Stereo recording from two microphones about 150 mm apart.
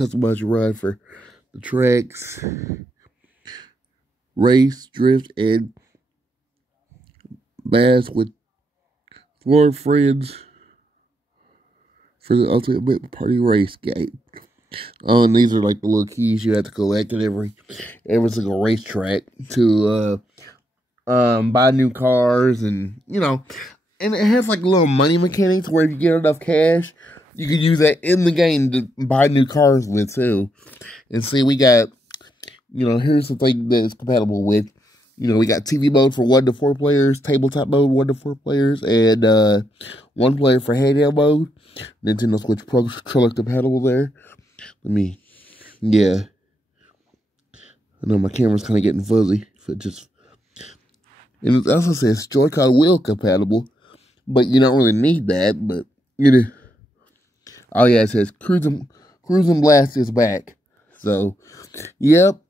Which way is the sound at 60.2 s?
60° left (ahead or behind).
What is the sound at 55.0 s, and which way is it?
Speech, 10° left (ahead or behind).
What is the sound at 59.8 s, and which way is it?
Speech, 70° left (ahead or behind).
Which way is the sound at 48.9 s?
5° right (ahead or behind).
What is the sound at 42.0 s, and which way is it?
Speech, 25° left (ahead or behind).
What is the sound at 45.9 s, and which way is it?
Speech, centre (ahead or behind).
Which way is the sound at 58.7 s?
25° left (ahead or behind).